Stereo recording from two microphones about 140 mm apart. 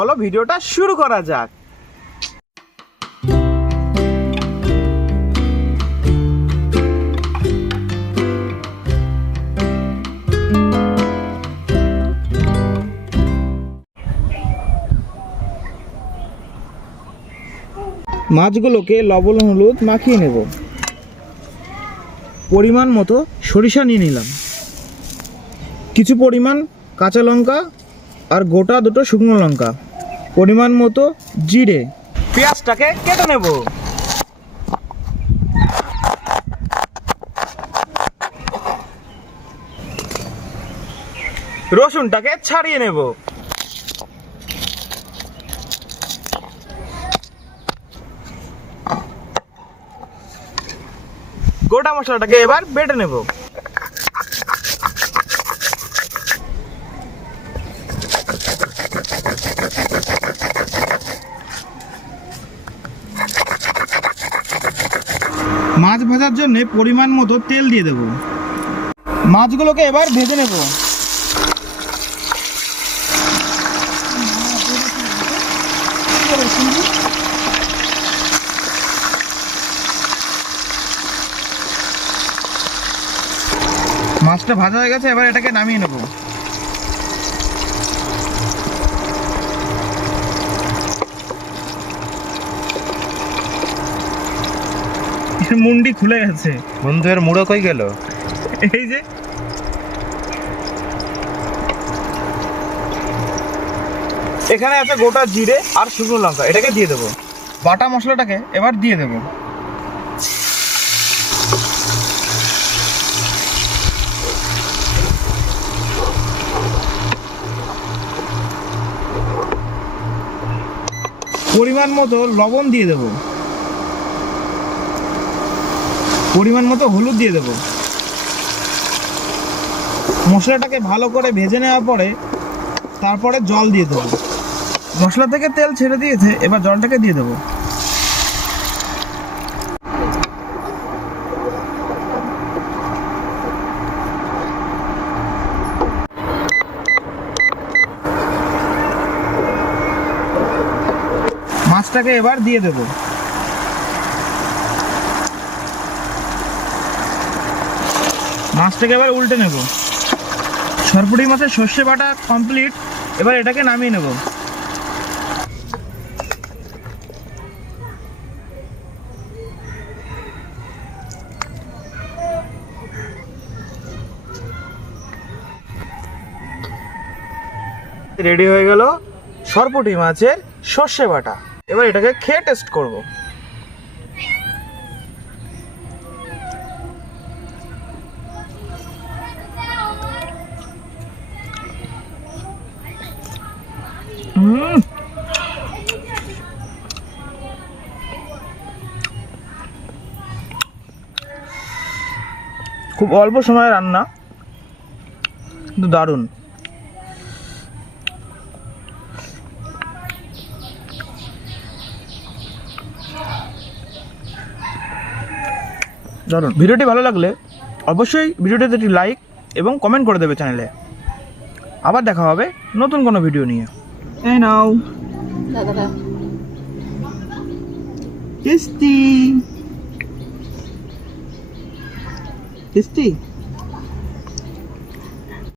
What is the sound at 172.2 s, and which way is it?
Vehicle, 55° left (ahead or behind).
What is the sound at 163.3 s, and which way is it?
Speech, 75° left (ahead or behind).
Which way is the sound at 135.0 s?
90° left.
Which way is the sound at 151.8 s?
90° left.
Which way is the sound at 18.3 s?
60° left (ahead or behind).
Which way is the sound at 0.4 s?
40° left (ahead or behind).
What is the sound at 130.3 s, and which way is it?
Speech, 55° left (ahead or behind).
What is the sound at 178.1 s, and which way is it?
Speech, 45° left (ahead or behind).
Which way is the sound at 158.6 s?
90° left.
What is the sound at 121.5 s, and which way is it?
Speech, 60° left (ahead or behind).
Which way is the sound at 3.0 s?
Centre (ahead or behind).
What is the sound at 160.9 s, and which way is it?
Speech, 90° left.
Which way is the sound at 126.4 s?
60° left (ahead or behind).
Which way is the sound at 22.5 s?
45° left (ahead or behind).